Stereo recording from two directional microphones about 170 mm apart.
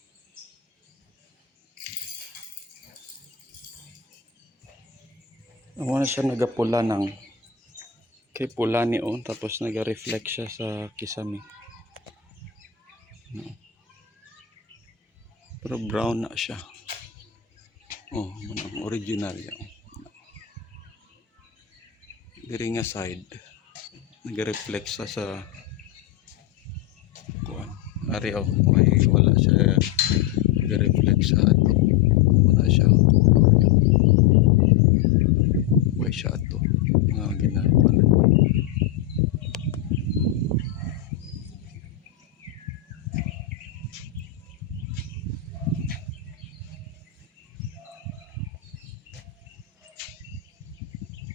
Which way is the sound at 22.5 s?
15° left (ahead or behind).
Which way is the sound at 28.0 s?
Centre (ahead or behind).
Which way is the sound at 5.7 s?
15° right (ahead or behind).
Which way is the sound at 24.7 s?
5° left (ahead or behind).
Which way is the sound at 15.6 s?
10° right (ahead or behind).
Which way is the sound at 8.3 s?
15° right (ahead or behind).